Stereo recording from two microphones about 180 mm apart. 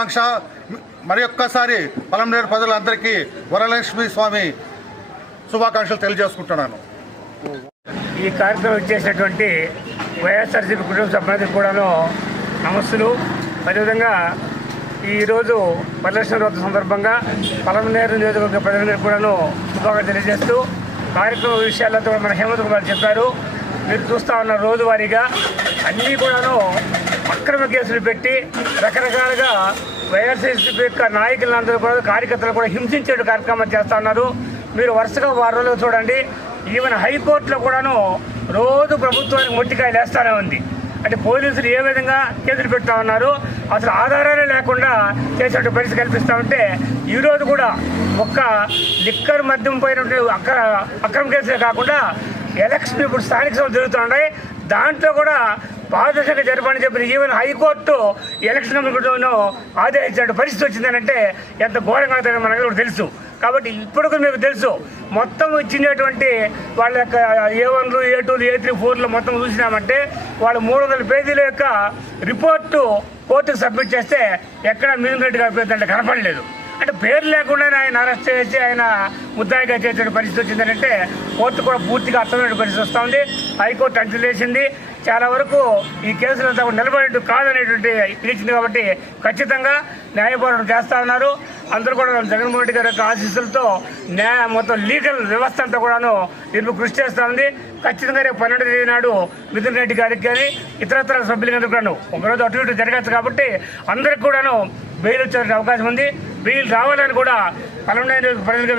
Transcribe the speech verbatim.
మరి ఒక్కసారి పలమనేరు ప్రజలందరికీ వరలక్ష్మి స్వామి శుభాకాంక్షలు తెలియజేసుకుంటున్నాను. ఈ కార్యక్రమం ఇచ్చేసినటువంటి వైఎస్ఆర్సీపీ కుటుంబ సభ్యులందరికీ కూడాను నమస్సులు. అదేవిధంగా ఈరోజు వరలక్ష్మి వ్రతం సందర్భంగా పలమనేరు నియోజకవర్గ ప్రజలందరికీ కూడాను శుభాకాంక్షలు తెలియజేస్తూ కార్యక్రమ విషయాలతో కూడా మన హేమంత్ కుమార్ చెప్పారు. మీరు చూస్తూ ఉన్న రోజువారీగా అన్నీ కూడాను అక్రమ కేసులు పెట్టి రకరకాలుగా వైఎస్ఆర్సీపీ యొక్క నాయకులందరూ కూడా కార్యకర్తలు కూడా హింసించే కార్యక్రమాలు చేస్తూ ఉన్నారు. మీరు వరుసగా వారం రోజులు చూడండి, ఈవెన్ హైకోర్టులో కూడాను రోజు ప్రభుత్వానికి మొట్టికాయలు వేస్తూనే ఉంది. అంటే పోలీసులు ఏ విధంగా కేసులు పెడతా ఉన్నారు, అసలు ఆధారాలే లేకుండా చేసేటువంటి పరిస్థితి కల్పిస్తూ ఉంటే ఈరోజు కూడా ఒక్క లిక్కర్ మద్యం పోయినటువంటి అక్ర అక్రమ కేసులే కాకుండా ఎలక్షన్ ఇప్పుడు స్థానిక సభలు జరుగుతున్నాయి, దాంట్లో కూడా పారదర్శకంగా జరపని చెప్పిన ఈవెన్ హైకోర్టు ఎలక్షన్ కమిషన్ను ఆదేశించిన పరిస్థితి వచ్చిందనంటే ఎంత ఘోరంగా అవుతుందో మనకు కూడా తెలుసు. కాబట్టి ఇప్పుడు మీకు తెలుసు, మొత్తం ఇచ్చినటువంటి వాళ్ళ యొక్క ఏ వన్లు ఏ టూలు ఏ త్రీ ఫోర్లు మొత్తం చూసినామంటే వాళ్ళు మూడు వందల పేజీల యొక్క రిపోర్టు కోర్టుకు సబ్మిట్ చేస్తే ఎక్కడ మిగిలినట్టుగా అంటే కనపడలేదు. అంటే పేరు లేకుండానే ఆయన అరెస్ట్ చేసి ఆయన ముద్దాయిగా చేసే పరిస్థితి వచ్చిందంటే కోర్టు కూడా పూర్తిగా అర్థమైన పరిస్థితి వస్తుంది. హైకోర్టు అంచలేసింది, చాలా వరకు ఈ కేసులంతా నిలబడేట్టు కాదనేటువంటి పిలిచింది. కాబట్టి ఖచ్చితంగా న్యాయపోరాటం చేస్తూ ఉన్నారు. అందరూ కూడా జగన్మోహన్ రెడ్డి గారి యొక్క ఆశీస్సులతో న్యాయ మొత్తం లీగల్ వ్యవస్థ అంతా కూడాను దీనికి కృషి చేస్తూ ఉంది. ఖచ్చితంగా రేపు పన్నెండు తేదీ నాడు మిథున్ రెడ్డి గారికి కానీ ఇతరత్ర సభ్యులందరూ కూడాను ఒకరోజు అటు ఇటు జరగచ్చు. కాబట్టి అందరికి కూడాను బెయిల్ వచ్చే అవకాశం ఉంది. బెయిల్ రావాలని కూడా పలమనేరు ప్రజలకు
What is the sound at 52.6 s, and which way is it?
A man's voice, 15° right (ahead or behind).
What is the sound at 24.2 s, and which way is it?
Speech, centre (ahead or behind).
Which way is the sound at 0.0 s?
5° left (ahead or behind).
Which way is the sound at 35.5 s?
Centre (ahead or behind).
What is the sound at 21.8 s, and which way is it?
Speech, 10° right (ahead or behind).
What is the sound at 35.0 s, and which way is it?
Speech, 15° right (ahead or behind).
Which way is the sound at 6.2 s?
10° left (ahead or behind).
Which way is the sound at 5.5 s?
35° left (ahead or behind).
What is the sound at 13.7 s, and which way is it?
Speech, centre (ahead or behind).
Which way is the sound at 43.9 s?
Centre (ahead or behind).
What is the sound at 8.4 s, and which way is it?
Speech, centre (ahead or behind).